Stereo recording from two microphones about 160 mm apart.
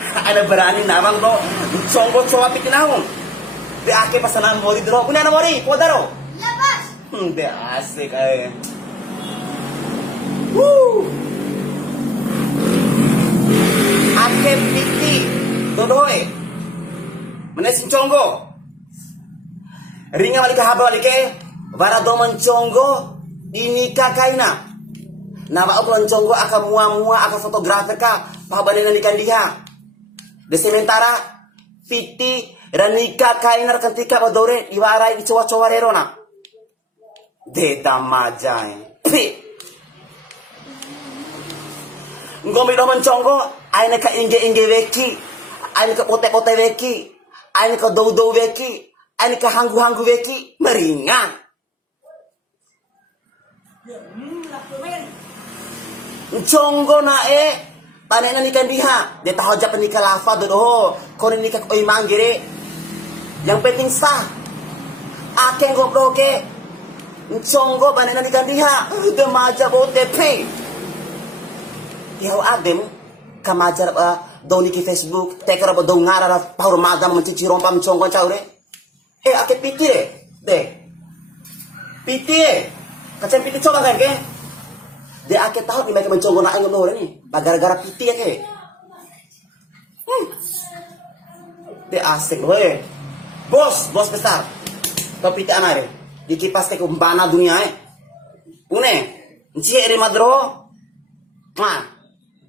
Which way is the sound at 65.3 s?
15° left (ahead or behind).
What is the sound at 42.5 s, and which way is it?
A man's voice, 15° left (ahead or behind).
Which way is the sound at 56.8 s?
15° left (ahead or behind).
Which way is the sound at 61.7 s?
20° left (ahead or behind).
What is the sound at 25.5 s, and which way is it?
Speech, 20° left (ahead or behind).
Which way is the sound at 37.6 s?
15° left (ahead or behind).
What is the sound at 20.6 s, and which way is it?
Speech, 15° left (ahead or behind).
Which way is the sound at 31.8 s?
15° left (ahead or behind).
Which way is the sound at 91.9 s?
15° left (ahead or behind).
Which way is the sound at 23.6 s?
20° left (ahead or behind).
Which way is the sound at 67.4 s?
20° left (ahead or behind).